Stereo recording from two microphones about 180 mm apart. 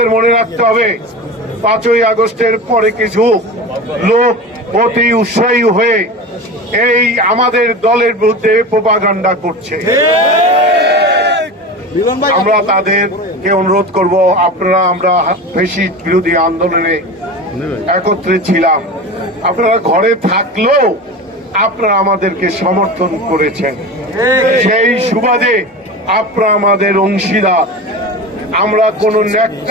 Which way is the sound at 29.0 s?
55° right (ahead or behind).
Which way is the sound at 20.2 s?
60° right (ahead or behind).